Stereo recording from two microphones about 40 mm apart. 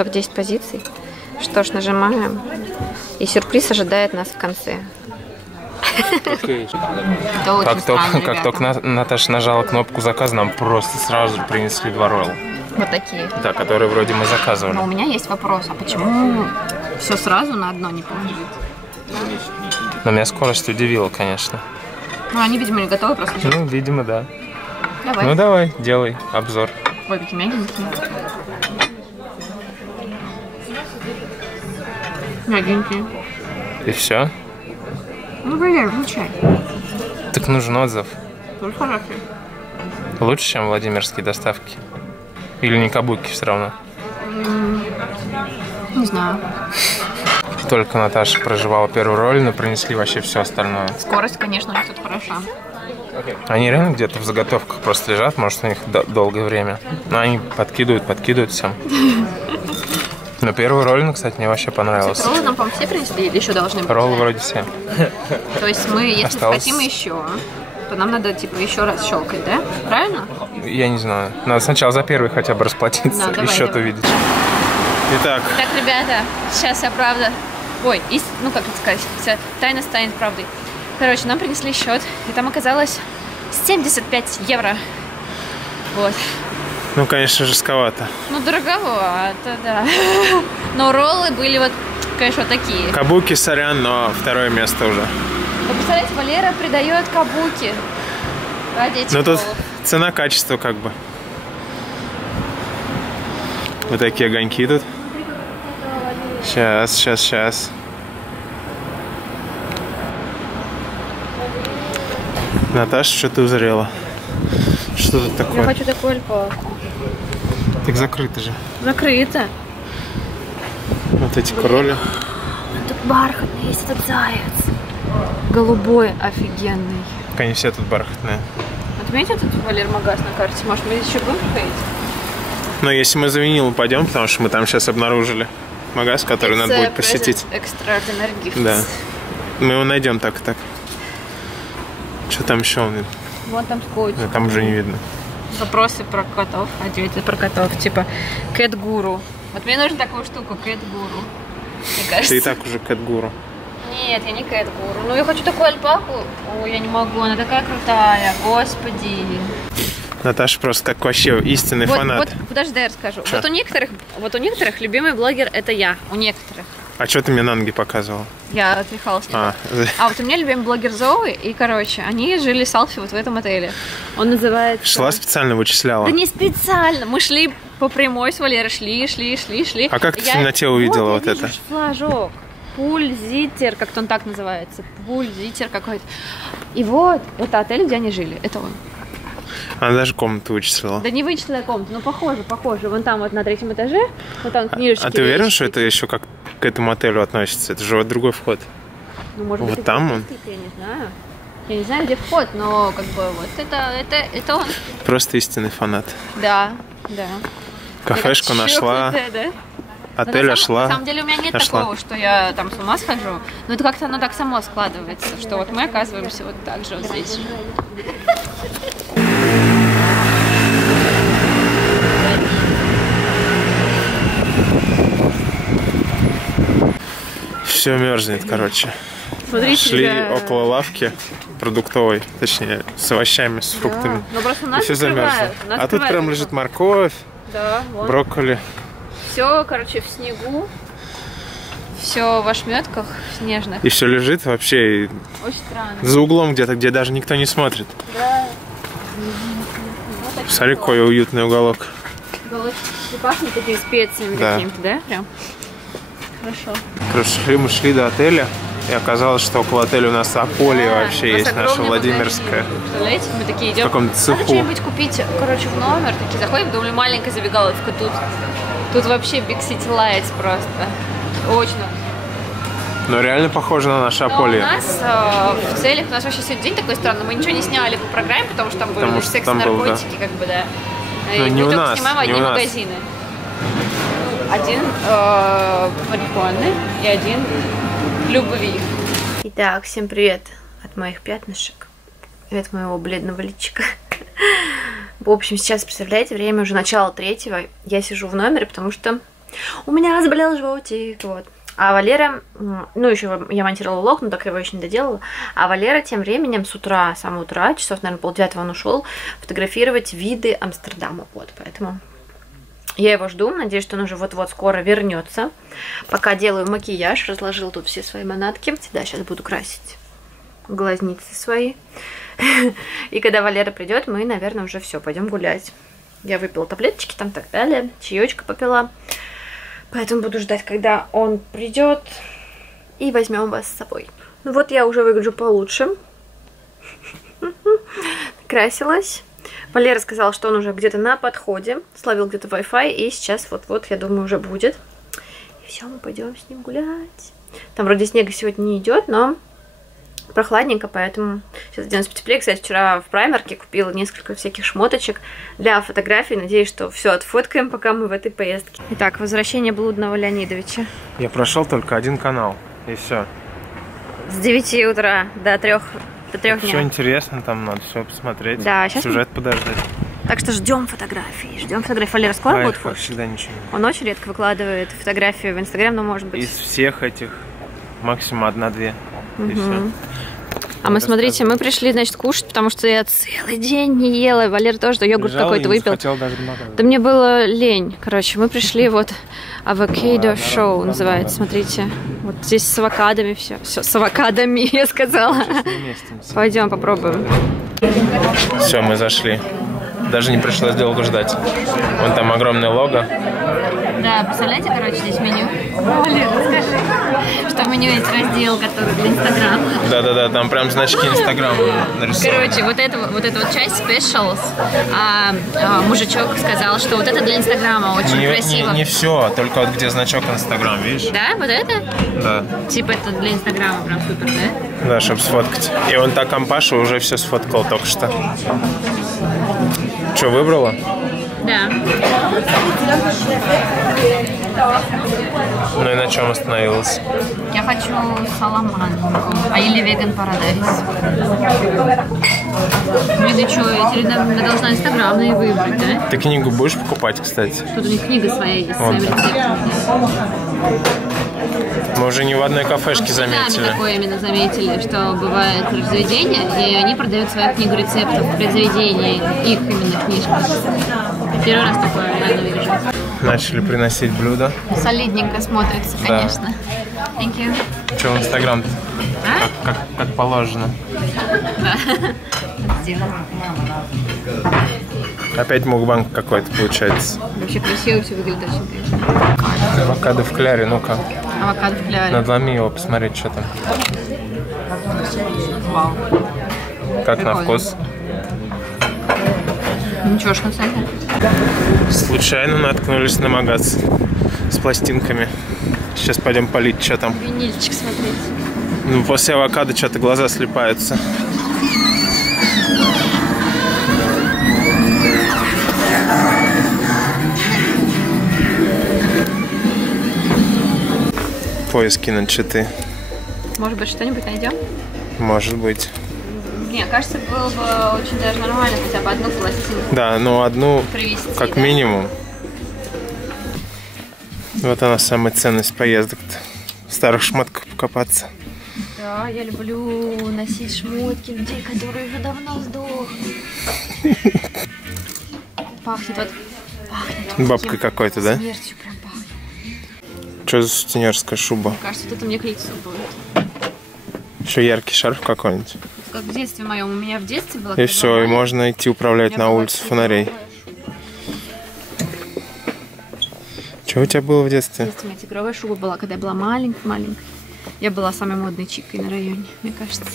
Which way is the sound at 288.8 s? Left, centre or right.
Left.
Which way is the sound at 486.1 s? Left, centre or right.
Left.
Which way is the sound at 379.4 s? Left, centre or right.
Left.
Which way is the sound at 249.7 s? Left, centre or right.
Left.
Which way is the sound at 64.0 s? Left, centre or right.
Centre.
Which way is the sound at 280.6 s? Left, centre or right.
Left.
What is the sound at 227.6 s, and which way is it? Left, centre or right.
Music, centre.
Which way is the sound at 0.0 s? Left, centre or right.
Centre.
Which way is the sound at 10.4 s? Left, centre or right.
Centre.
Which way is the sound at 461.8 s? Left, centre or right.
Centre.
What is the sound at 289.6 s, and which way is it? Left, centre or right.
Speech, centre.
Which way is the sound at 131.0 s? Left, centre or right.
Left.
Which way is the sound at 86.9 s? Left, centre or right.
Centre.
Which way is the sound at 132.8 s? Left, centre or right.
Centre.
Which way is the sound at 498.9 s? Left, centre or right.
Centre.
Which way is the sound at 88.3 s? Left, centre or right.
Centre.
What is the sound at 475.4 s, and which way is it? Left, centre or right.
Speech, centre.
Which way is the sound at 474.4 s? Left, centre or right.
Left.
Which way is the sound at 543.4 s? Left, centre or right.
Left.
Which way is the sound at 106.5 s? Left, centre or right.
Centre.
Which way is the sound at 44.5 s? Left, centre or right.
Centre.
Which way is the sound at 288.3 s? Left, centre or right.
Centre.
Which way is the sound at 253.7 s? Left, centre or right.
Right.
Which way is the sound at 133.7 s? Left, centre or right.
Centre.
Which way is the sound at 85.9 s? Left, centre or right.
Centre.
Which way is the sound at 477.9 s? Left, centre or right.
Centre.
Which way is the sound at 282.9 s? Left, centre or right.
Left.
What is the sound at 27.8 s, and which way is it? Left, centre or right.
Speech, left.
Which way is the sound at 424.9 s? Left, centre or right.
Centre.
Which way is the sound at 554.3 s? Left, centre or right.
Centre.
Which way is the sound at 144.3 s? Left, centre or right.
Centre.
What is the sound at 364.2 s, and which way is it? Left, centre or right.
Speech, centre.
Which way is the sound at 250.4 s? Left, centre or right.
Centre.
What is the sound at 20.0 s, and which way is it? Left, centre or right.
Speech, centre.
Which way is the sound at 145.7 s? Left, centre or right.
Left.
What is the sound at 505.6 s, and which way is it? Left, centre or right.
Music, left.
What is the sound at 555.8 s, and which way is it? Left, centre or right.
Speech, centre.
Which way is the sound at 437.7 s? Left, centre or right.
Centre.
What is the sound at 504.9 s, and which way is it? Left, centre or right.
Music, centre.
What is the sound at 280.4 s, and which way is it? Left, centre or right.
Speech, centre.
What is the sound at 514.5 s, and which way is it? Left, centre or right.
Speech, left.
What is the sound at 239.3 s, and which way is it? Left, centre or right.
Speech, right.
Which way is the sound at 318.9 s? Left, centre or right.
Centre.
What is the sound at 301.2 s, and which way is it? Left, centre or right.
Speech, centre.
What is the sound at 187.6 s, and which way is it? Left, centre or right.
Speech, right.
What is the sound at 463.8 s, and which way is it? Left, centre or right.
Speech, centre.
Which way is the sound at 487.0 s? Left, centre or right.
Centre.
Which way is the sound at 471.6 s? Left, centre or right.
Centre.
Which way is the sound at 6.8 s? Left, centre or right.
Left.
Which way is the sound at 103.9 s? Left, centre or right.
Centre.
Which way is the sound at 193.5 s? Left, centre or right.
Right.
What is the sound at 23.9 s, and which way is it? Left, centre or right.
Speech, centre.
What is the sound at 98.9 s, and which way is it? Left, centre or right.
Speech, centre.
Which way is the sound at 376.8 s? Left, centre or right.
Right.